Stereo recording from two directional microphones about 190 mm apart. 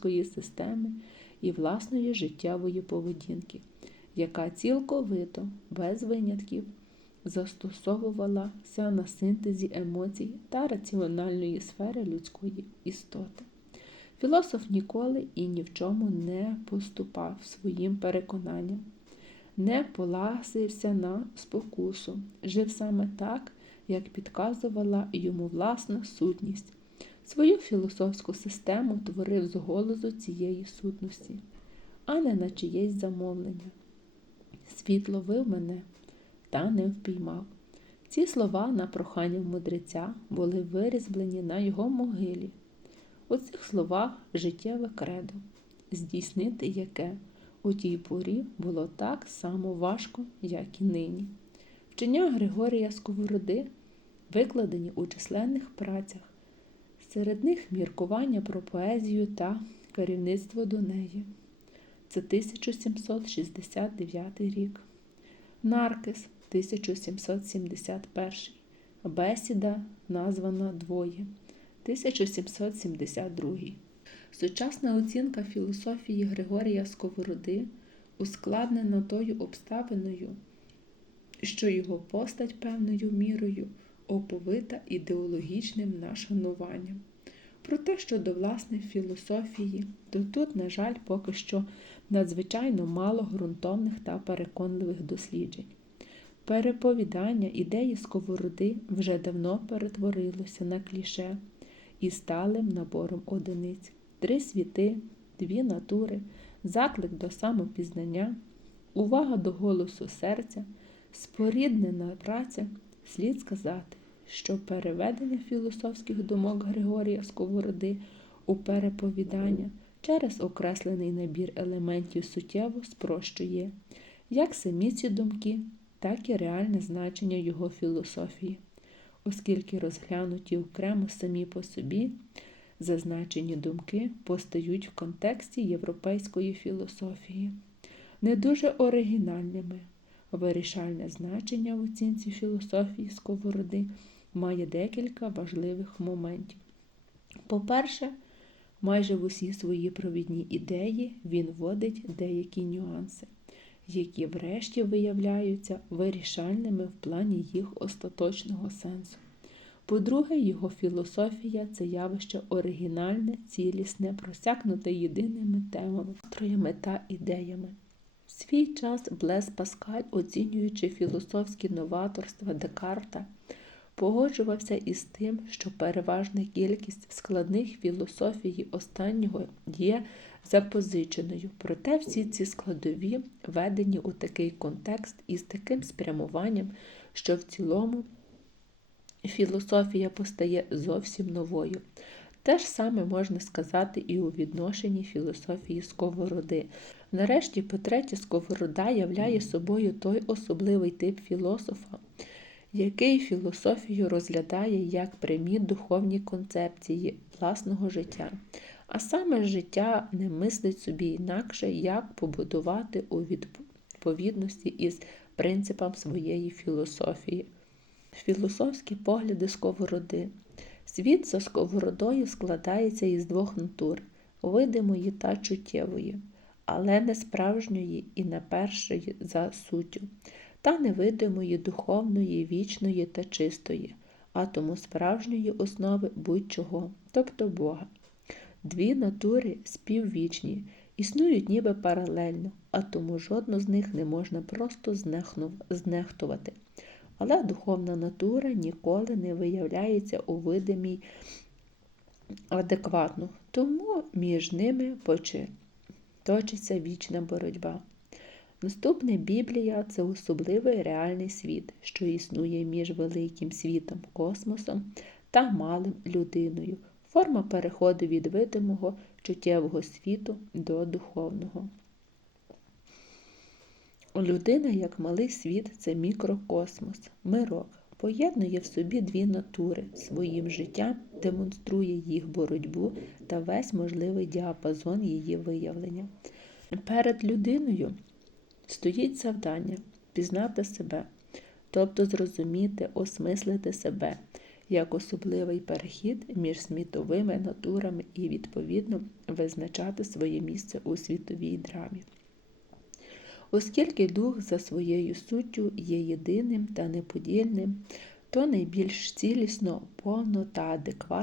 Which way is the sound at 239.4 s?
30° left (ahead or behind).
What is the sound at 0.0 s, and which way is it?
Speech, 30° left (ahead or behind).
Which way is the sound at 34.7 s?
25° left (ahead or behind).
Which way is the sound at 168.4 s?
30° left (ahead or behind).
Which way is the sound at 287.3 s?
30° left (ahead or behind).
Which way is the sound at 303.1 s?
30° left (ahead or behind).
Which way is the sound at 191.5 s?
30° left (ahead or behind).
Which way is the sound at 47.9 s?
25° left (ahead or behind).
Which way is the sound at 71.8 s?
30° left (ahead or behind).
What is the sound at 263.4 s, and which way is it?
A woman's voice, 30° left (ahead or behind).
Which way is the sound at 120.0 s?
30° left (ahead or behind).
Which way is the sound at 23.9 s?
30° left (ahead or behind).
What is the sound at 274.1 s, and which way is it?
A woman's voice, 30° left (ahead or behind).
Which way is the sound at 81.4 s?
45° left (ahead or behind).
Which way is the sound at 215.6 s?
30° left (ahead or behind).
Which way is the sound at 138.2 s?
30° left (ahead or behind).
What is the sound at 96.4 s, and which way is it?
Speech, 30° left (ahead or behind).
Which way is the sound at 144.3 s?
30° left (ahead or behind).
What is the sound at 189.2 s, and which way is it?
Speech, 30° left (ahead or behind).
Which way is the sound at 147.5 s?
30° left (ahead or behind).